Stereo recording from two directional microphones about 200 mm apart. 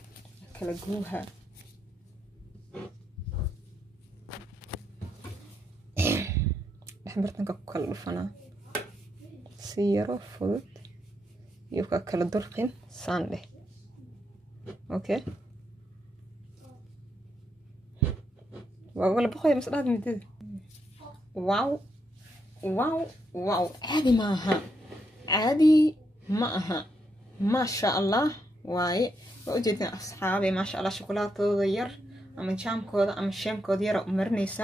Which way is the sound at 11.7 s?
15° right (ahead or behind).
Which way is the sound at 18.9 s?
5° right (ahead or behind).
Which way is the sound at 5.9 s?
10° right (ahead or behind).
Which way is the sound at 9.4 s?
20° right (ahead or behind).